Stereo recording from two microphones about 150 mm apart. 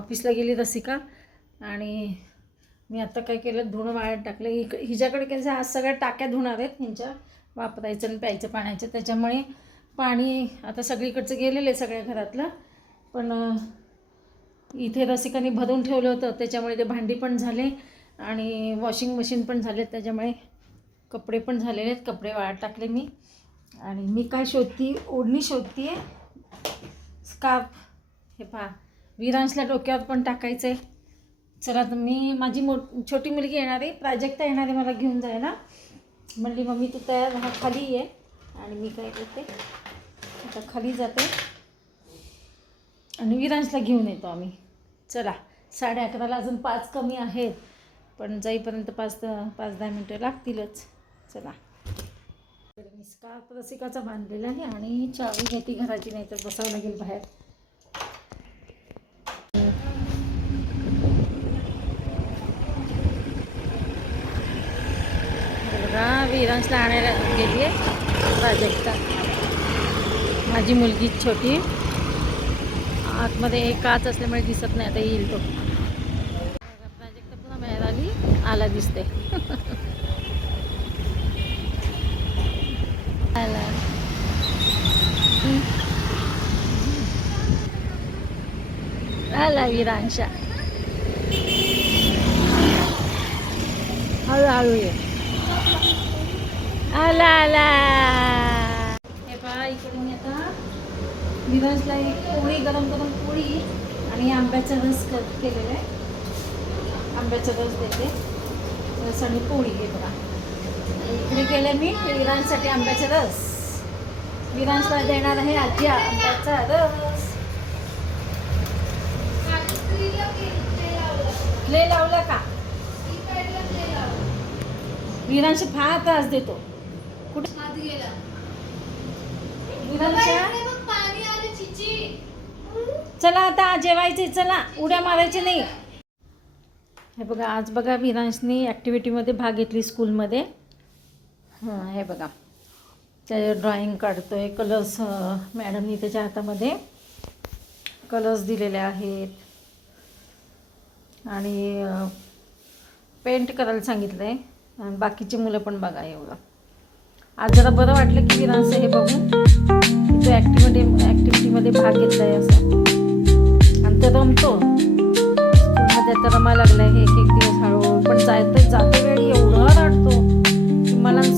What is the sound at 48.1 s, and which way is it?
A woman's voice, centre (ahead or behind).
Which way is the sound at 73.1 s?
5° right (ahead or behind).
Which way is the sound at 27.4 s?
15° right (ahead or behind).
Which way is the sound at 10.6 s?
5° right (ahead or behind).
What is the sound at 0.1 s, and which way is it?
A woman's voice, 10° right (ahead or behind).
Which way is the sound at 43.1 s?
Centre (ahead or behind).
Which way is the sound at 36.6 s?
15° right (ahead or behind).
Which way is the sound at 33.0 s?
20° right (ahead or behind).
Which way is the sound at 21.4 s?
5° right (ahead or behind).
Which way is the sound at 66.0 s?
10° right (ahead or behind).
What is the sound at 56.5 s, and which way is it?
Speech, 35° right (ahead or behind).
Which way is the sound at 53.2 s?
20° right (ahead or behind).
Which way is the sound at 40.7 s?
15° right (ahead or behind).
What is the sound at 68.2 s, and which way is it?
Vehicle, 15° right (ahead or behind).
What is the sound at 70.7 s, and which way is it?
Speech, 10° right (ahead or behind).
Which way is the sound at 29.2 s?
10° right (ahead or behind).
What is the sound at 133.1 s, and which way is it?
A woman's voice, centre (ahead or behind).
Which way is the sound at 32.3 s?
35° right (ahead or behind).